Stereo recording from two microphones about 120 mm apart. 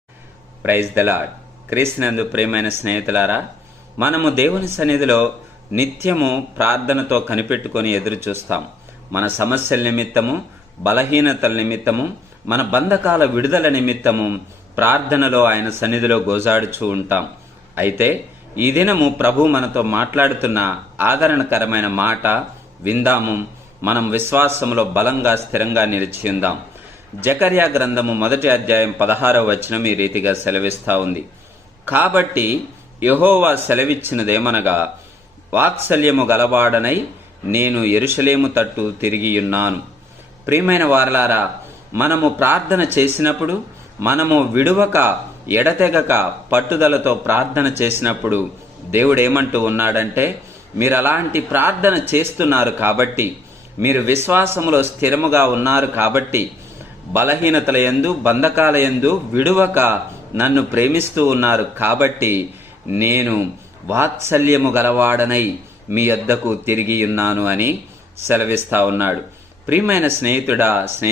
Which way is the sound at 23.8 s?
20° right (ahead or behind).